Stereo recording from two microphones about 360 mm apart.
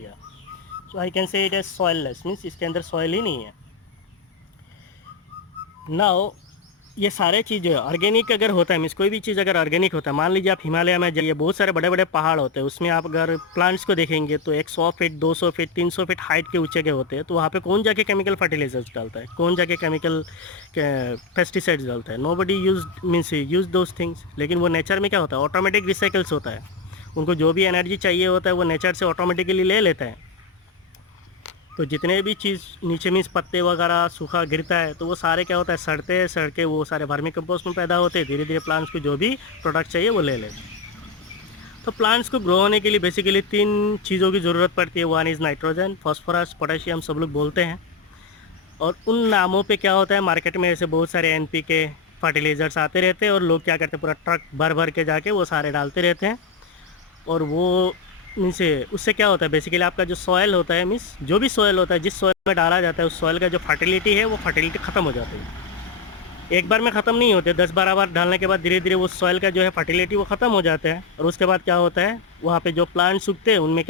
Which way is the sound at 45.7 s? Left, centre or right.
Left.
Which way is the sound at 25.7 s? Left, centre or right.
Centre.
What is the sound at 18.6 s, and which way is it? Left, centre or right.
Speech, left.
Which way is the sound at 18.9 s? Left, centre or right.
Left.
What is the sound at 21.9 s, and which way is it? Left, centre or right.
Speech, left.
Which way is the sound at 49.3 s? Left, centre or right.
Centre.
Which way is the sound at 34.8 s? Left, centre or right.
Left.